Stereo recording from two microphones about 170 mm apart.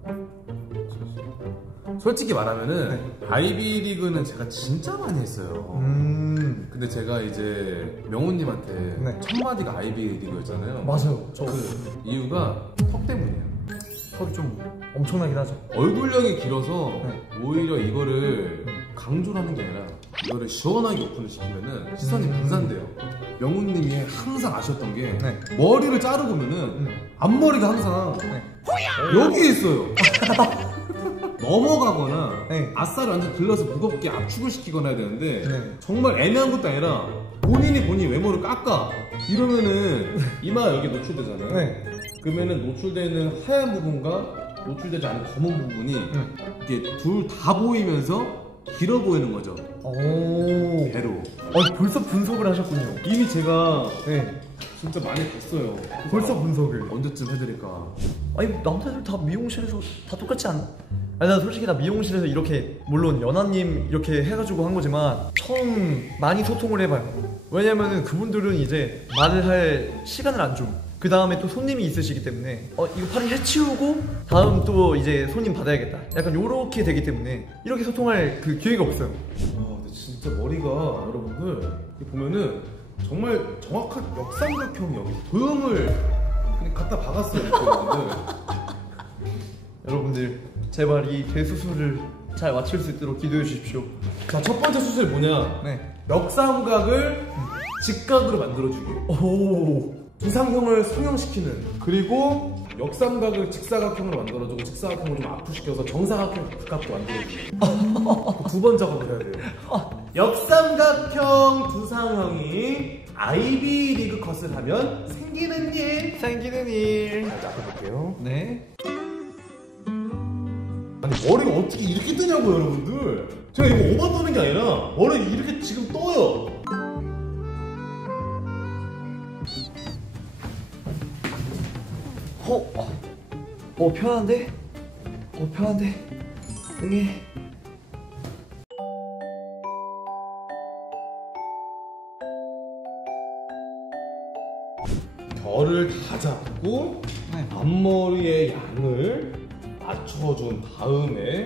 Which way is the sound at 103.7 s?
10° right (ahead or behind).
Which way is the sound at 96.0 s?
15° right (ahead or behind).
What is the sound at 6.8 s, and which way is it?
A man's voice, 25° right (ahead or behind).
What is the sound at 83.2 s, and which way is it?
Speech, 10° right (ahead or behind).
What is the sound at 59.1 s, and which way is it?
A man's voice, centre (ahead or behind).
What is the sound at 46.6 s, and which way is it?
Speech, 20° left (ahead or behind).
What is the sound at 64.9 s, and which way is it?
Speech, 5° left (ahead or behind).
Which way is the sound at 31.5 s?
15° left (ahead or behind).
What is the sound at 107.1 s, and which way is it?
A man's voice, centre (ahead or behind).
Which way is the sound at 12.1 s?
25° right (ahead or behind).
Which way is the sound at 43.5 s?
15° left (ahead or behind).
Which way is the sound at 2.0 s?
15° right (ahead or behind).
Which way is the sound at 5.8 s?
15° left (ahead or behind).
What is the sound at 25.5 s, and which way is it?
Speech, 20° left (ahead or behind).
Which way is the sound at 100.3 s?
15° right (ahead or behind).